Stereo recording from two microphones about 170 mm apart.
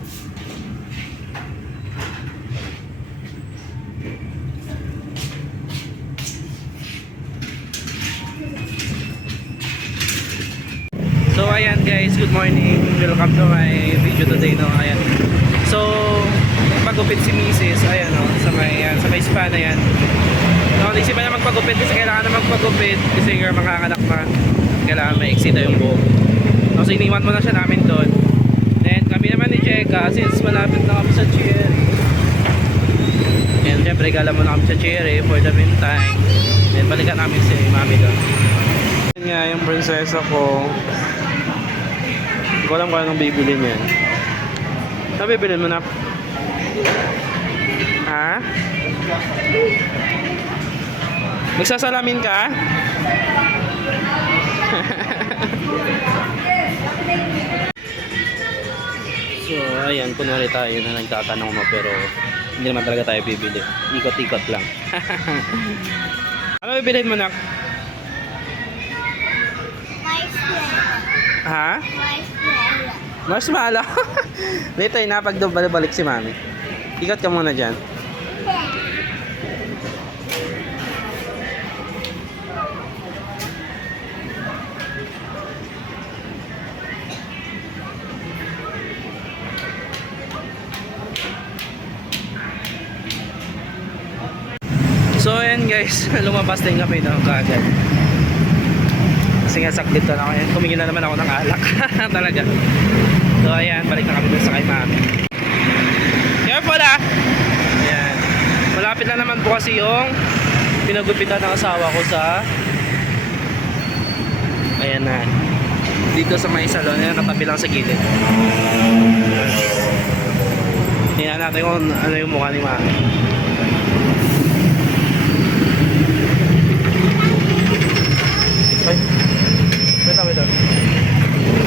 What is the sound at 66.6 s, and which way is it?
A man's voice, 15° left (ahead or behind).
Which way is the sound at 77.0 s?
25° left (ahead or behind).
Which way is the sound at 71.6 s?
20° left (ahead or behind).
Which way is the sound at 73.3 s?
25° left (ahead or behind).